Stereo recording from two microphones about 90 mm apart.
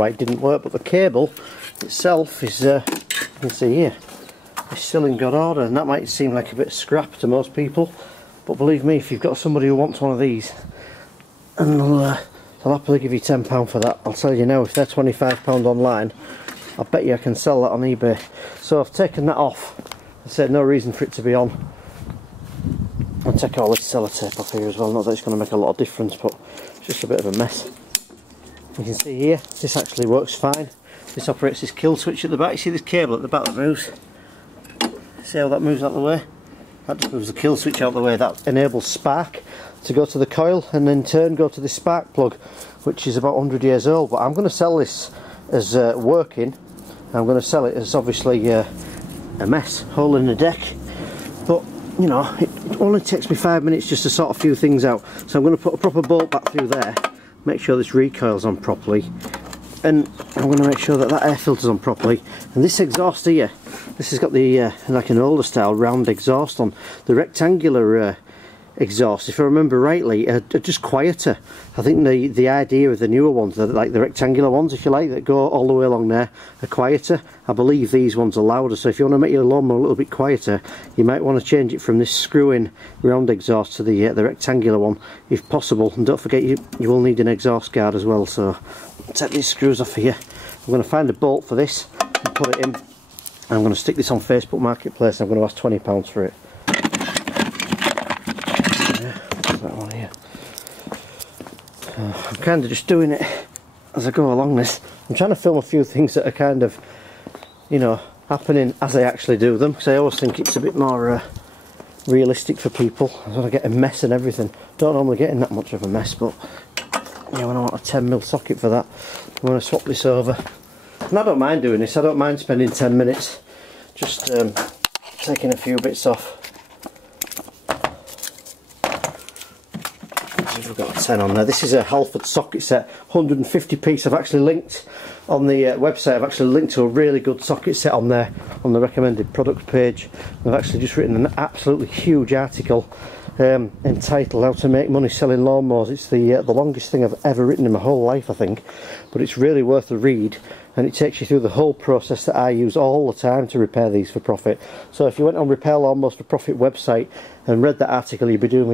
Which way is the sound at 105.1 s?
45° right (ahead or behind).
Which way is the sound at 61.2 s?
15° right (ahead or behind).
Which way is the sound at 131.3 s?
30° right (ahead or behind).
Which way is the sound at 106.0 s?
25° right (ahead or behind).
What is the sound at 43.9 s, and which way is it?
Speech, 30° right (ahead or behind).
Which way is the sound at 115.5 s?
30° right (ahead or behind).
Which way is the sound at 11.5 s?
35° right (ahead or behind).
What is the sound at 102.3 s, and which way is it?
Speech, 20° right (ahead or behind).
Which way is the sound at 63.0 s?
20° right (ahead or behind).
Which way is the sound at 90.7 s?
15° right (ahead or behind).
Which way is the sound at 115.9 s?
15° right (ahead or behind).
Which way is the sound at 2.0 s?
20° right (ahead or behind).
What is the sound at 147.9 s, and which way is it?
Speech, 5° right (ahead or behind).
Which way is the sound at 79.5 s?
10° right (ahead or behind).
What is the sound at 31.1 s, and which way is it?
Speech, 5° right (ahead or behind).